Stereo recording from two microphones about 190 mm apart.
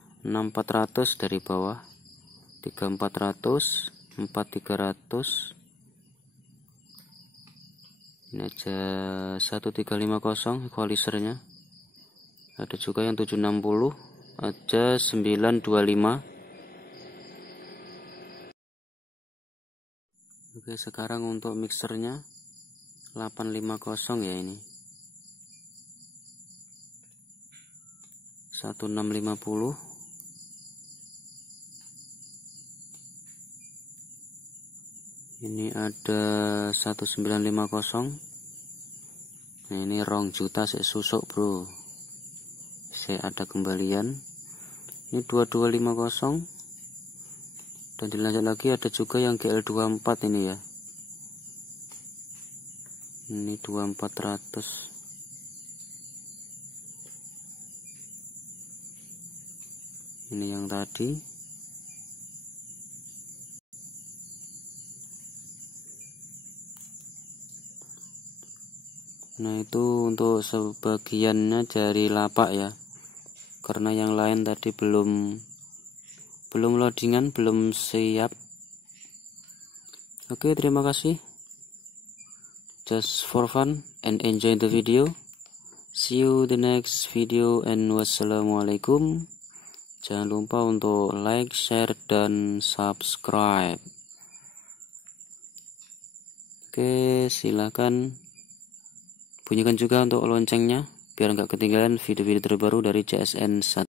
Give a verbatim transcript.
enam empat ratus dari bawah, tiga empat ratus, empat tiga ratus, ini aja satu tiga lima nol equalizernya. Ada juga yang tujuh enam nol, aja sembilan dua lima. Oke, sekarang untuk mixernya delapan lima nol ya, ini satu enam lima nol, ini ada satu sembilan lima nol. Nah, ini rong juta saya susuk bro, saya ada kembalian. Ini dua dua lima nol, dan dilanjut lagi ada juga yang G L dua puluh empat ini ya, ini dua empat ratus. Ini yang tadi. Nah, itu untuk sebagiannya dari lapak ya, karena yang lain tadi belum belum loadingan, belum siap. Oke, terima kasih. Just for fun and enjoy the video. See you the next video and wassalamualaikum. Jangan lupa untuk like, share, dan subscribe. Oke, silakan bunyikan juga untuk loncengnya biar nggak ketinggalan video-video terbaru dari C S N satu.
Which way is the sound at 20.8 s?
15° left (ahead or behind).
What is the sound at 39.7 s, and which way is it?
Speech, 15° left (ahead or behind).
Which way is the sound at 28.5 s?
10° left (ahead or behind).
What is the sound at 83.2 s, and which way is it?
Speech, 25° left (ahead or behind).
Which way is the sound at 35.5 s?
15° left (ahead or behind).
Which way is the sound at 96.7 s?
35° left (ahead or behind).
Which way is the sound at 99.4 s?
40° left (ahead or behind).